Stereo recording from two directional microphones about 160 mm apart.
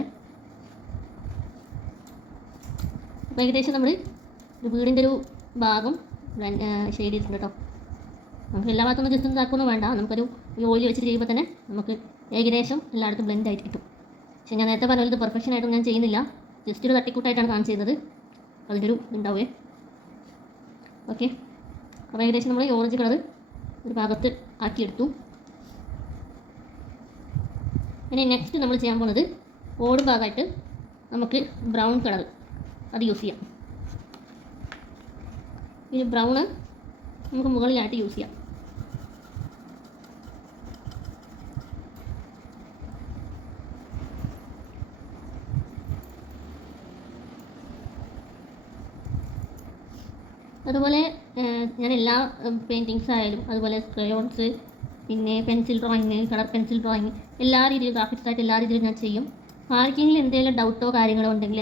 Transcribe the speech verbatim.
അപ്പോൾ ഏകദേശം നമ്മൾ വീടിൻ്റെ ഒരു ഭാഗം ഷെയ്ഡ് ചെയ്തിട്ടുണ്ട് കേട്ടോ. നമുക്ക് എല്ലാ ഭാഗത്തൊന്നും ജസ്റ്റ് ഇതാക്കൊന്നും വേണ്ട, നമുക്കൊരു ഓയിൽ വെച്ചിട്ട് ചെയ്യുമ്പോൾ തന്നെ നമുക്ക് ഏകദേശം എല്ലായിടത്തും ബ്ലെൻഡ് ആയിട്ട് കിട്ടും. പക്ഷേ ഞാൻ നേരത്തെ പറഞ്ഞത് പെർഫെക്ഷൻ ആയിട്ടൊന്നും ഞാൻ ചെയ്യുന്നില്ല, ജസ്റ്റ് ഒരു തട്ടിക്കൂട്ടായിട്ടാണ് കാണിച്ചു തരുന്നത്. അതിൻ്റെ ഒരു ഉണ്ടാവുമേ. ഓക്കെ, അപ്പോൾ ഏകദേശം നമ്മൾ ഈ ഓറഞ്ച് കളർ ഒരു ഭാഗത്ത് ആക്കിയെടുത്തു. ഇനി നെക്സ്റ്റ് നമ്മൾ ചെയ്യാൻ പോകുന്നത് ഓട് ഭാഗമായിട്ട് നമുക്ക് ബ്രൗൺ കളർ അത് യൂസ് ചെയ്യാം. ഈ ബ്രൗണ് നമുക്ക് മുകളിലായിട്ട് യൂസ് ചെയ്യാം. അതുപോലെ ഞാൻ എല്ലാ പെയിൻറ്റിങ്സ് ആയാലും അതുപോലെ ക്രയോൺസ്, പിന്നെ pencil drawing, colour pencil drawing, എല്ലാ രീതിയിലും ഗ്രാഫിക്സ് ആയിട്ട് എല്ലാ രീതിയിലും ഞാൻ ചെയ്യും. ആർക്കെങ്കിലും എന്തെങ്കിലും ഡൗട്ടോ കാര്യങ്ങളോ ഉണ്ടെങ്കിൽ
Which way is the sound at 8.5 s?
30° left (ahead or behind).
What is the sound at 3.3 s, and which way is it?
A woman's voice, 25° left (ahead or behind).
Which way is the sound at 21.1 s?
30° left (ahead or behind).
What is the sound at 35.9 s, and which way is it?
A woman's voice, 30° left (ahead or behind).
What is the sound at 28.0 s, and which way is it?
A woman's voice, 30° left (ahead or behind).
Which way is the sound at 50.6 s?
25° left (ahead or behind).